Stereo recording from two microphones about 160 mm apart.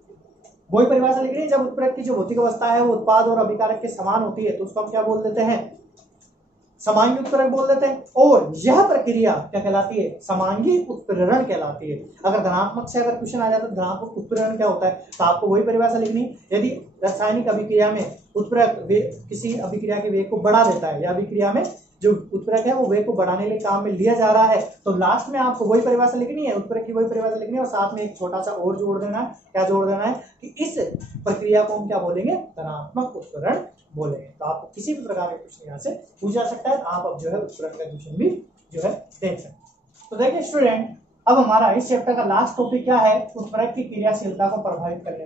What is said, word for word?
वही परिभाषा लिख रही है, जब उत्प्रेरक की जो भौतिक अवस्था है वो उत्पाद और अभिकारक के समान होती है तो उसको हम क्या बोल देते हैं, समांगी उत्प्रेरक बोल देते हैं। और यह प्रक्रिया क्या कहलाती है, समांगी उत्प्रेरण कहलाती है। अगर धनात्मक से अगर क्वेश्चन आ जाता है धनात्मक उत्प्रेरण क्या होता है, तो आपको वही परिभाषा लिखनी, यदि रासायनिक अभिक्रिया में उत्प्रेरक किसी अभिक्रिया के वेग को बढ़ा देता है या अभिक्रिया में जो उत्प्रेरक है वो वेग को बढ़ाने के लिए काम में लिया जा रहा है, तो लास्ट में आपको वही परिभाषा लिखनी है, उत्प्रेरक की वही परिभाषा लिखनी है और साथ में एक छोटा सा और जोड़ देना है। क्या जोड़ देना है कि इस प्रक्रिया को हम क्या बोलेंगे, धनात्मक उत्प्रेरण बोलेंगे। तो आपको किसी भी प्रकार का क्वेश्चन यहाँ से पूछ जा सकता है, आप अब जो है उत्प्रेरण का क्वेश्चन भी जो है देख सकते हैं। तो देखिए स्टूडेंट, अब हमारा इस चैप्टर का लास्ट टॉपिक क्या है, उत्प्रेरक की क्रियाशीलता को प्रभावित करने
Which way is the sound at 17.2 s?
15° right (ahead or behind).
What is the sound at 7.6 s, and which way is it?
A woman's voice, 20° right (ahead or behind).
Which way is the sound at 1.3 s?
20° right (ahead or behind).